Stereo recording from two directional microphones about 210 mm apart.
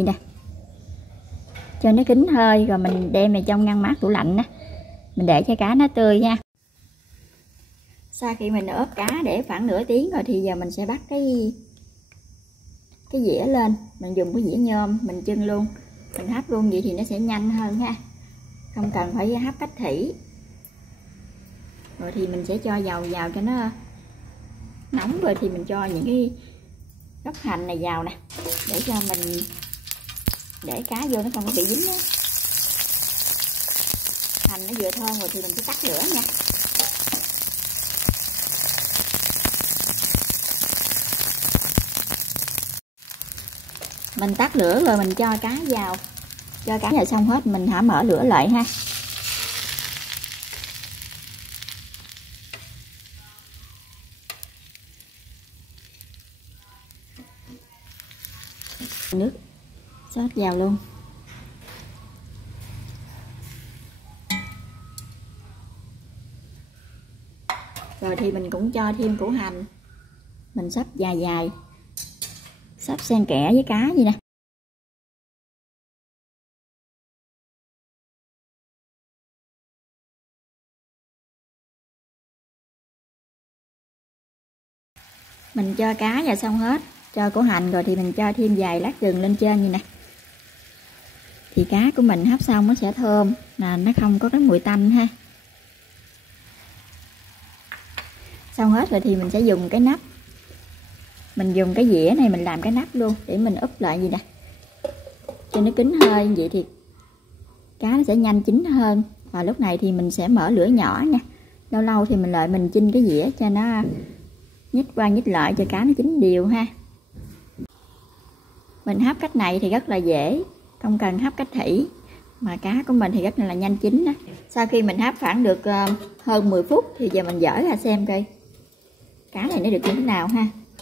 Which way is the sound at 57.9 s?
15° left (ahead or behind).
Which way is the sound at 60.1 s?
20° left (ahead or behind).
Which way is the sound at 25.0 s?
30° right (ahead or behind).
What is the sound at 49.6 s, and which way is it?
Frying, centre (ahead or behind).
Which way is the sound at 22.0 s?
20° right (ahead or behind).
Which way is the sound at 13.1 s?
15° left (ahead or behind).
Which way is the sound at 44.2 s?
20° right (ahead or behind).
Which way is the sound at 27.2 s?
5° left (ahead or behind).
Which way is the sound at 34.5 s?
10° left (ahead or behind).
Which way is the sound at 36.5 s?
15° left (ahead or behind).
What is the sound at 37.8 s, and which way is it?
Static, 15° left (ahead or behind).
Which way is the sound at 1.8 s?
10° left (ahead or behind).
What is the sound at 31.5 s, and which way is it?
Frying, 10° left (ahead or behind).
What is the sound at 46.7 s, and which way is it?
Speech, 15° left (ahead or behind).